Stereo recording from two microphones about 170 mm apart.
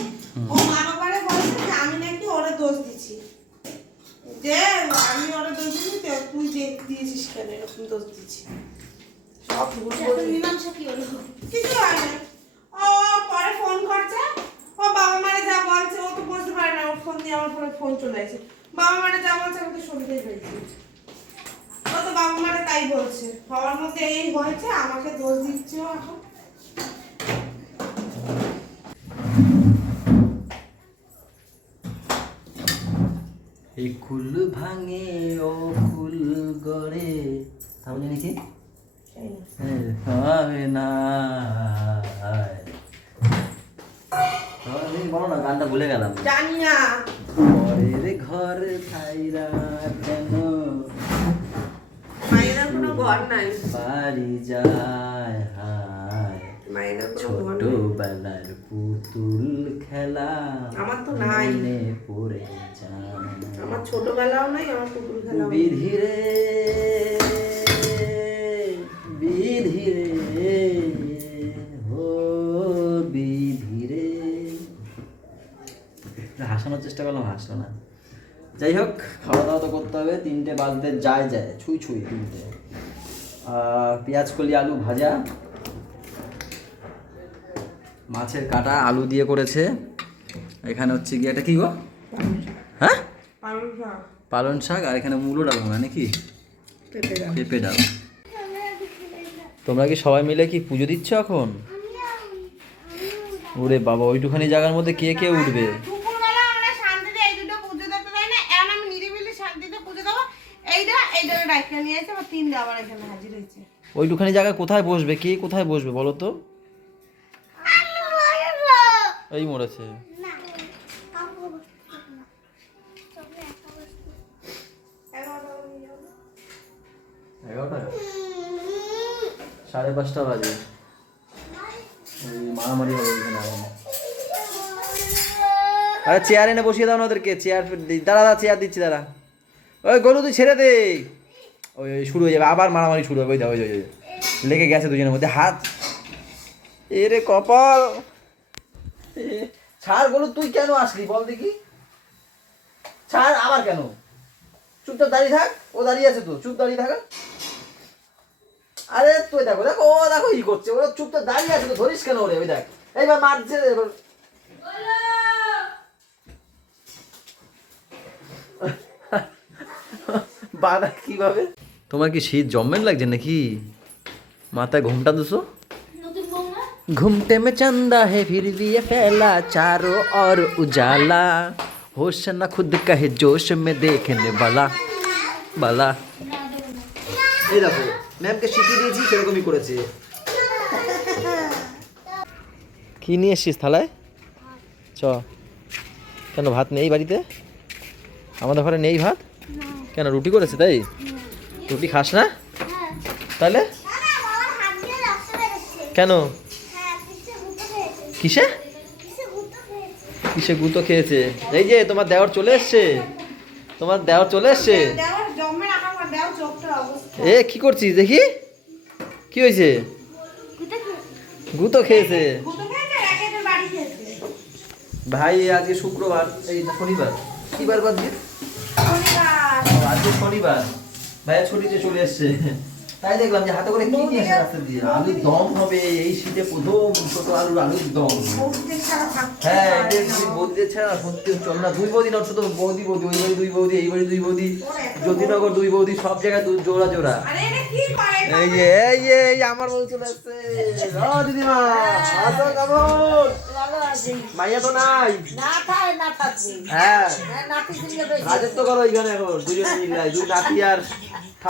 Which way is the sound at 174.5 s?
Centre (ahead or behind).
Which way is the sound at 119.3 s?
5° left (ahead or behind).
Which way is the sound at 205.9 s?
5° left (ahead or behind).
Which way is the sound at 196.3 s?
5° left (ahead or behind).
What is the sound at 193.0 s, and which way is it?
Speech, 5° left (ahead or behind).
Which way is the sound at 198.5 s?
5° left (ahead or behind).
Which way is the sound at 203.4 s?
5° left (ahead or behind).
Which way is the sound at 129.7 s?
10° right (ahead or behind).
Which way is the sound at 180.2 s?
Centre (ahead or behind).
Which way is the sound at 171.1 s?
Centre (ahead or behind).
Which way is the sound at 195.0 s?
5° left (ahead or behind).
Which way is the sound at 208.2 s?
5° left (ahead or behind).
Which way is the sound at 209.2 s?
5° right (ahead or behind).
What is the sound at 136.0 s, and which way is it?
A man's voice, 10° left (ahead or behind).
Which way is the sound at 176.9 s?
20° right (ahead or behind).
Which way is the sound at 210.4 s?
5° left (ahead or behind).